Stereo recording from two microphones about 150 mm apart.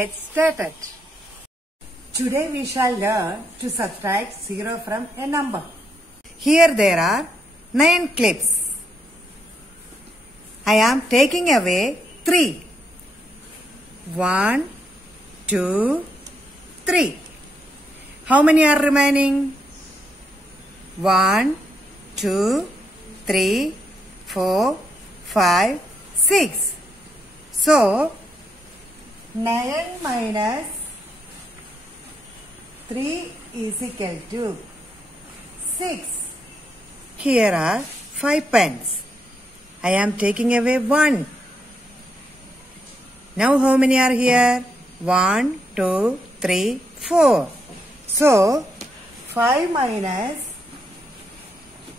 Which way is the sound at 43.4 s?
10° right (ahead or behind).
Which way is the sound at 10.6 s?
Centre (ahead or behind).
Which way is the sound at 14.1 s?
5° right (ahead or behind).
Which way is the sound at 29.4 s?
20° right (ahead or behind).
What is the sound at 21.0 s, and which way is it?
A woman's voice, 5° right (ahead or behind).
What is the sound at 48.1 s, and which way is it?
A woman's voice, 15° right (ahead or behind).